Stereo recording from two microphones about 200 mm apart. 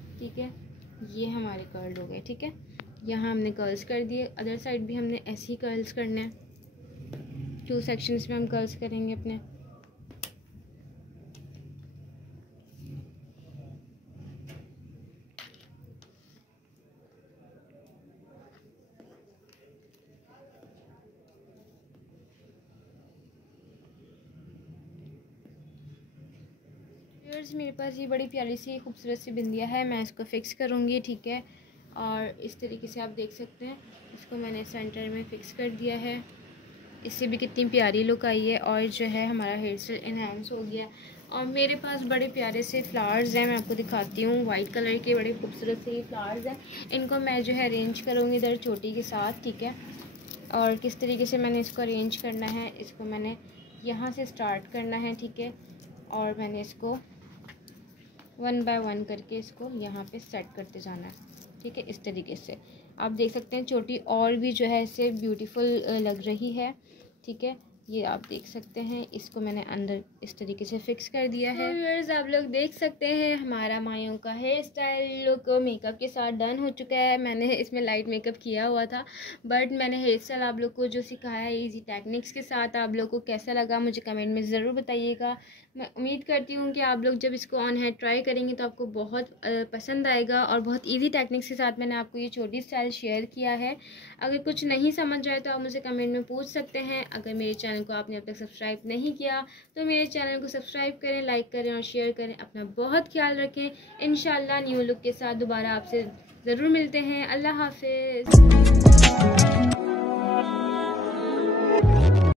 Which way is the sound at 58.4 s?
60° left (ahead or behind).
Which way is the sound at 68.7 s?
60° left (ahead or behind).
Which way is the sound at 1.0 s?
65° left (ahead or behind).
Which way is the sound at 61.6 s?
70° left (ahead or behind).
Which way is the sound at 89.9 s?
65° left (ahead or behind).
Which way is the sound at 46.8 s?
60° left (ahead or behind).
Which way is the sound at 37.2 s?
65° left (ahead or behind).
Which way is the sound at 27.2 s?
60° left (ahead or behind).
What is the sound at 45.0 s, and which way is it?
A woman's voice, 65° left (ahead or behind).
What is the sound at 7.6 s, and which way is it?
A woman's voice, 55° left (ahead or behind).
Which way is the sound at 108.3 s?
Centre (ahead or behind).